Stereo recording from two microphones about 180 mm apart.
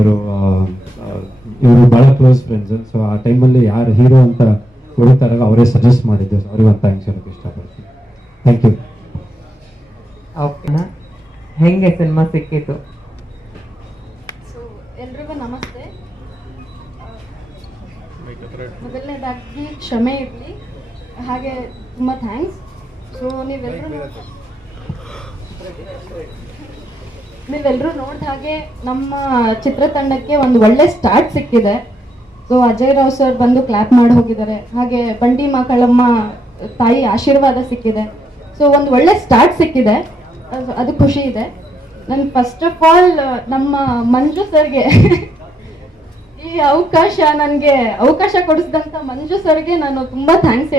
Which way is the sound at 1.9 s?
20° left (ahead or behind).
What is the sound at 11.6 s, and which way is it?
Speech, 15° left (ahead or behind).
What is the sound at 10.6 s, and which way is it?
Speech, centre (ahead or behind).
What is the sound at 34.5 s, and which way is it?
A woman's voice, 20° left (ahead or behind).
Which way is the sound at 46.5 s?
20° left (ahead or behind).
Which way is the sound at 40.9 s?
20° left (ahead or behind).